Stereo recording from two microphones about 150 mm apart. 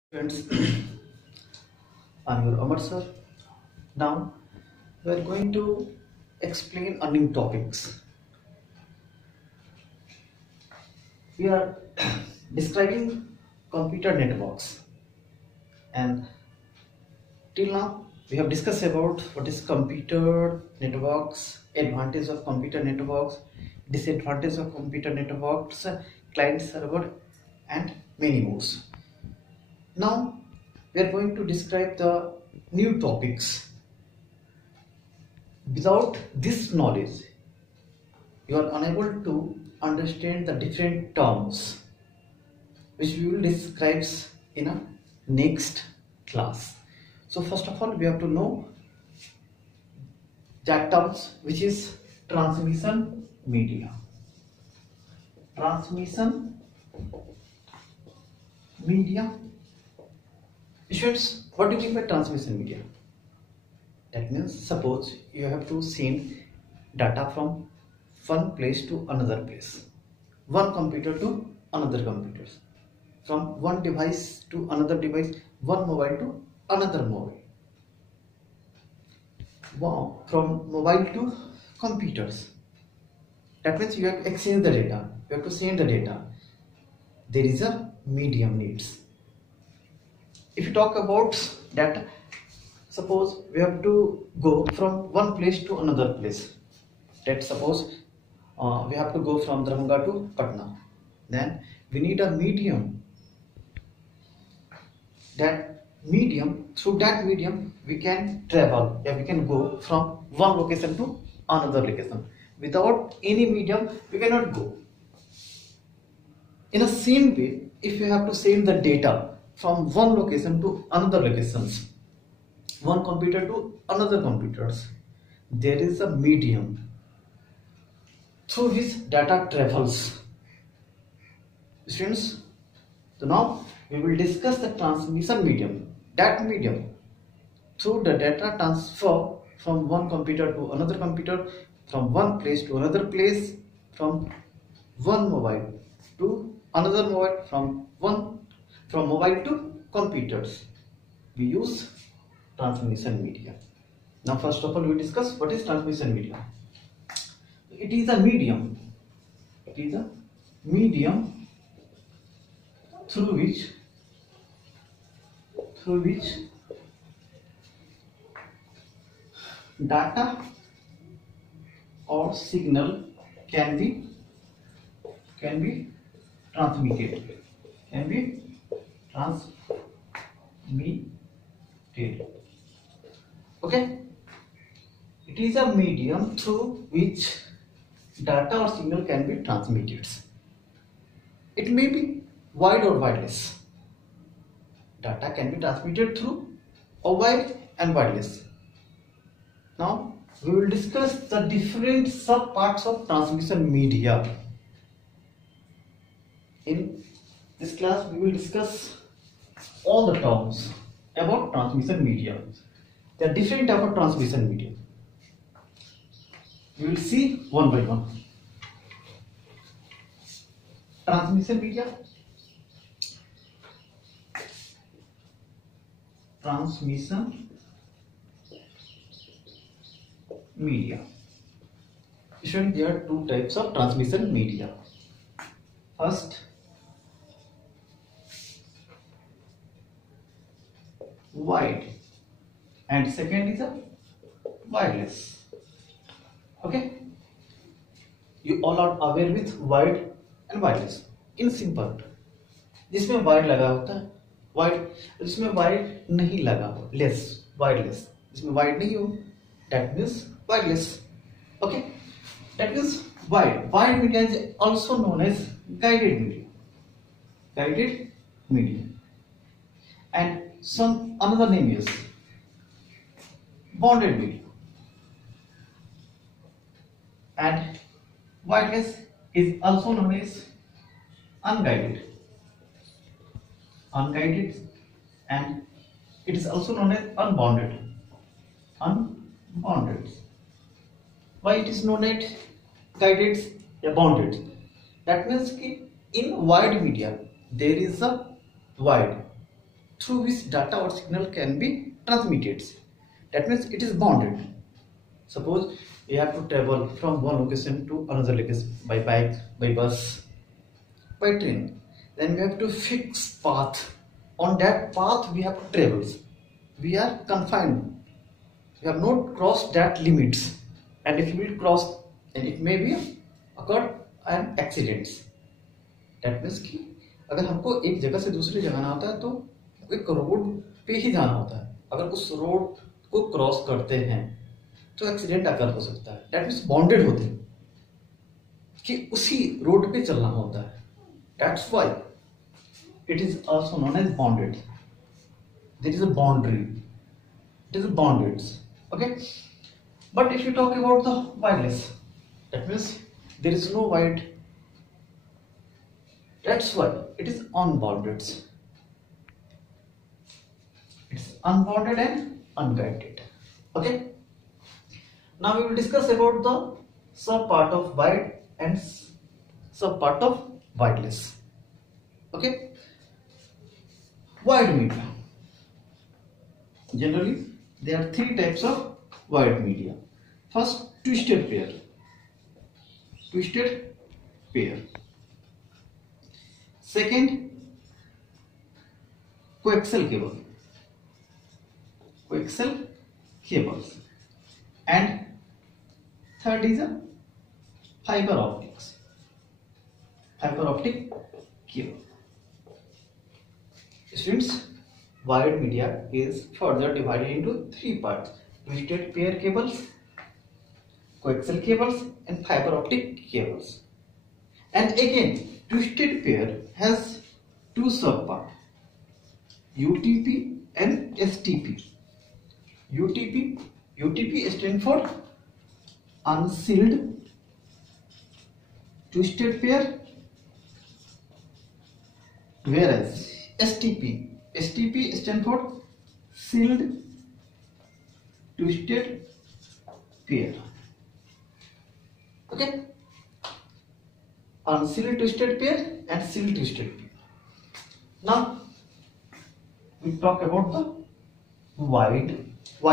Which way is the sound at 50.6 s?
30° right (ahead or behind).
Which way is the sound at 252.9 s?
35° right (ahead or behind).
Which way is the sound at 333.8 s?
35° right (ahead or behind).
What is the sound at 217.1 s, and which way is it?
Speech, 25° right (ahead or behind).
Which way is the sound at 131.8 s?
25° right (ahead or behind).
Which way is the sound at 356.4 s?
15° right (ahead or behind).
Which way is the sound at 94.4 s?
Centre (ahead or behind).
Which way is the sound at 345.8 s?
30° right (ahead or behind).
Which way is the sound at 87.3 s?
30° right (ahead or behind).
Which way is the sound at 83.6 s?
15° right (ahead or behind).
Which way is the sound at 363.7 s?
25° right (ahead or behind).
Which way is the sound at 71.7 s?
35° right (ahead or behind).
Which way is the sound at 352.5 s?
25° right (ahead or behind).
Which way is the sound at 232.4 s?
25° right (ahead or behind).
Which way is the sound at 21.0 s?
30° right (ahead or behind).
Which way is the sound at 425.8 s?
25° right (ahead or behind).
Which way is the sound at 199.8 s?
20° right (ahead or behind).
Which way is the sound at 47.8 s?
15° right (ahead or behind).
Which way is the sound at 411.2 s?
25° right (ahead or behind).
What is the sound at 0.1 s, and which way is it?
Speech, 10° right (ahead or behind).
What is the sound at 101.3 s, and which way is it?
Speech, 25° right (ahead or behind).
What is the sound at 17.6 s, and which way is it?
Speech, 25° right (ahead or behind).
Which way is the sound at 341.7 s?
25° right (ahead or behind).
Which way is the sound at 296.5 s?
40° right (ahead or behind).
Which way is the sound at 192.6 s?
35° right (ahead or behind).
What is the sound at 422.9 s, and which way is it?
A man's voice, 35° right (ahead or behind).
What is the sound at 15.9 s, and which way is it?
Speech, 30° right (ahead or behind).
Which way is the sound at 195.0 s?
40° right (ahead or behind).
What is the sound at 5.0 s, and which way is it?
Speech, 25° right (ahead or behind).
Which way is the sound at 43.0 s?
30° right (ahead or behind).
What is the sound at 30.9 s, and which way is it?
Speech, 30° right (ahead or behind).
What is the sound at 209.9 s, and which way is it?
Speech, 15° right (ahead or behind).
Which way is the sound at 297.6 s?
25° right (ahead or behind).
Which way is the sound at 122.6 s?
30° right (ahead or behind).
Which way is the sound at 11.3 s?
20° right (ahead or behind).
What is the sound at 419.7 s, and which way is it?
A man's voice, 25° right (ahead or behind).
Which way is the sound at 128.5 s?
30° right (ahead or behind).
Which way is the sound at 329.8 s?
35° right (ahead or behind).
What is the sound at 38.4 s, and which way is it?
A man's voice, 30° right (ahead or behind).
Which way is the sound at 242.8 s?
25° right (ahead or behind).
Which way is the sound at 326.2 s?
35° right (ahead or behind).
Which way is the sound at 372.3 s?
40° right (ahead or behind).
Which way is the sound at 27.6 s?
25° right (ahead or behind).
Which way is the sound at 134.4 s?
40° right (ahead or behind).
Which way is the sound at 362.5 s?
10° right (ahead or behind).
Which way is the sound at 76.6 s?
35° right (ahead or behind).